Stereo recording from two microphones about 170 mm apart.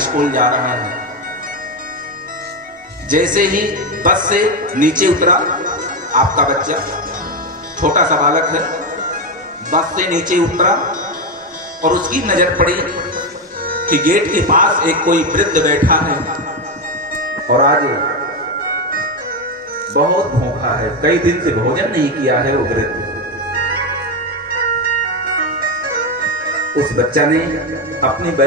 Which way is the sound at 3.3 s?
50° right (ahead or behind).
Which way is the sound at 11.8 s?
50° right (ahead or behind).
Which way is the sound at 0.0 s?
50° right (ahead or behind).